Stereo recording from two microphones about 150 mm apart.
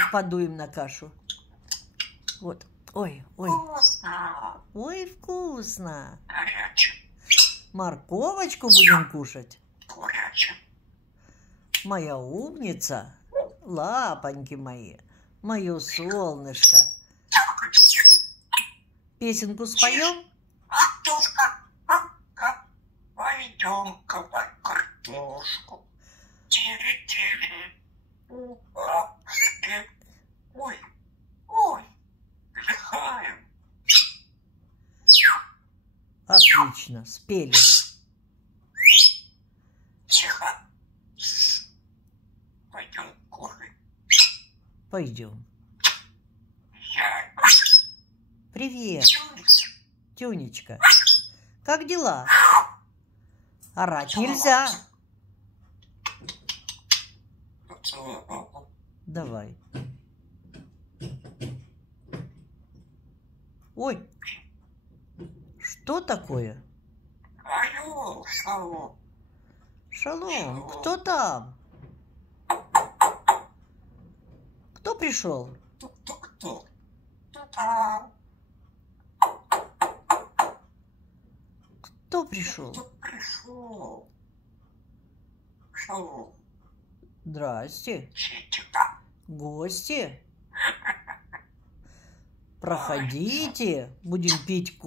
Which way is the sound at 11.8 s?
15° left (ahead or behind).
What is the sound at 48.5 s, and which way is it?
A woman's voice, 15° left (ahead or behind).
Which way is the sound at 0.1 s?
15° left (ahead or behind).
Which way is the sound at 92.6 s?
20° left (ahead or behind).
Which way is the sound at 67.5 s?
10° right (ahead or behind).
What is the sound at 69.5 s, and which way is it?
A woman's voice, 15° left (ahead or behind).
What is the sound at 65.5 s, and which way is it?
Speech, 15° left (ahead or behind).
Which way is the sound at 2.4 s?
15° left (ahead or behind).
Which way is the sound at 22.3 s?
10° right (ahead or behind).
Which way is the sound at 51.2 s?
15° left (ahead or behind).